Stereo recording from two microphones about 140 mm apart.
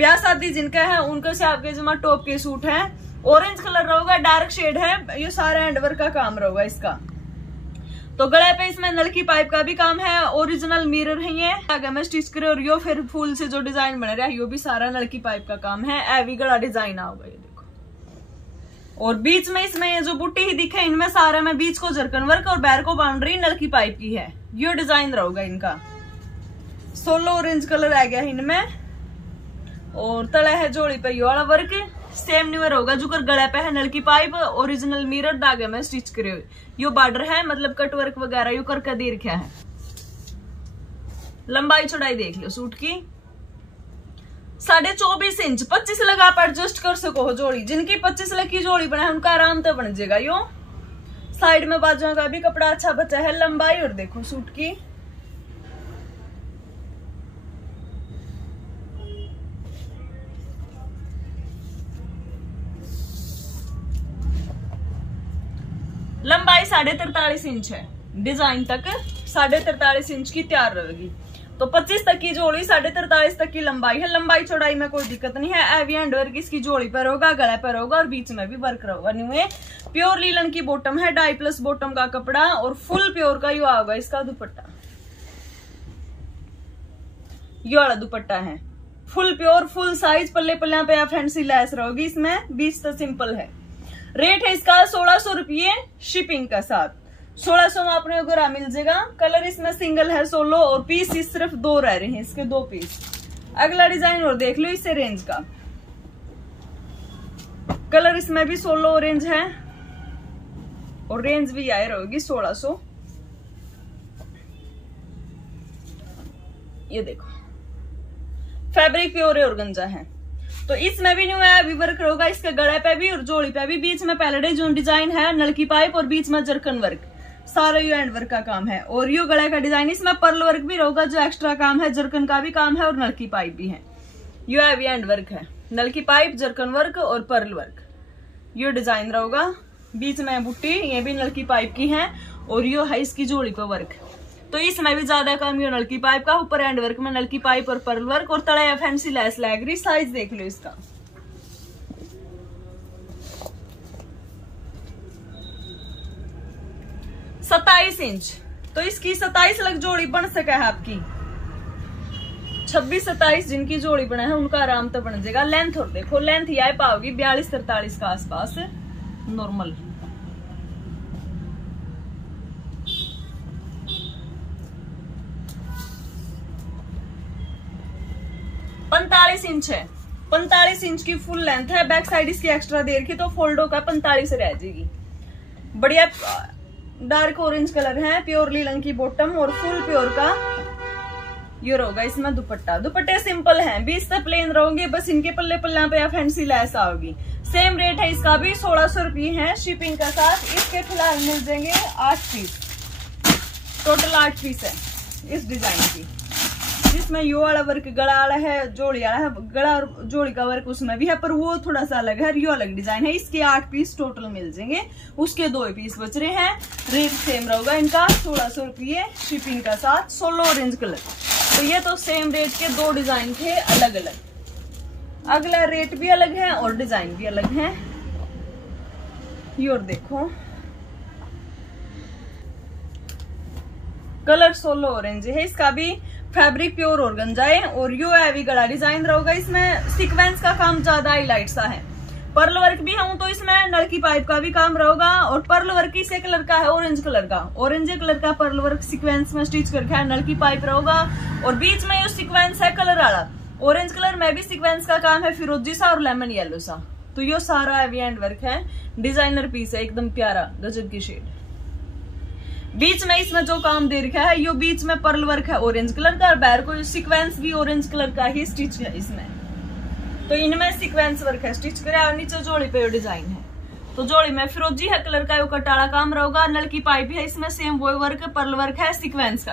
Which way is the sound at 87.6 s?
10° left (ahead or behind).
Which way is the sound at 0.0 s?
10° left (ahead or behind).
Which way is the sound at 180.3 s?
25° left (ahead or behind).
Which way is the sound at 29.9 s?
10° left (ahead or behind).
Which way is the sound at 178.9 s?
15° left (ahead or behind).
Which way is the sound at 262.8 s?
5° left (ahead or behind).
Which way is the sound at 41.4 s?
10° left (ahead or behind).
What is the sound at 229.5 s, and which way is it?
Speech, 10° left (ahead or behind).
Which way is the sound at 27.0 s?
5° left (ahead or behind).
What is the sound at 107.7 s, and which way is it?
A woman's voice, 10° left (ahead or behind).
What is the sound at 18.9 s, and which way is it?
A man's voice, 10° left (ahead or behind).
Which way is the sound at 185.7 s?
15° left (ahead or behind).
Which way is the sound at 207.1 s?
10° left (ahead or behind).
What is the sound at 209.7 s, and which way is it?
Speech, 5° left (ahead or behind).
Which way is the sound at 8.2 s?
5° left (ahead or behind).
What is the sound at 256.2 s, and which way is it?
A woman's voice, 10° left (ahead or behind).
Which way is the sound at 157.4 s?
10° left (ahead or behind).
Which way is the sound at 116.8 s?
10° left (ahead or behind).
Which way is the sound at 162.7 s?
5° left (ahead or behind).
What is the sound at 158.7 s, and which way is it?
A woman's voice, 5° left (ahead or behind).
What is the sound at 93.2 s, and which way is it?
A woman's voice, 10° left (ahead or behind).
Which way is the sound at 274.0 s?
10° left (ahead or behind).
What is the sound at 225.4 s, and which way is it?
Speech, 15° left (ahead or behind).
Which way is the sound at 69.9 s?
Centre (ahead or behind).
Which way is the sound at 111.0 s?
10° left (ahead or behind).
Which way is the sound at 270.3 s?
5° left (ahead or behind).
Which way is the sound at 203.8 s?
10° left (ahead or behind).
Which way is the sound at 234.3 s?
10° left (ahead or behind).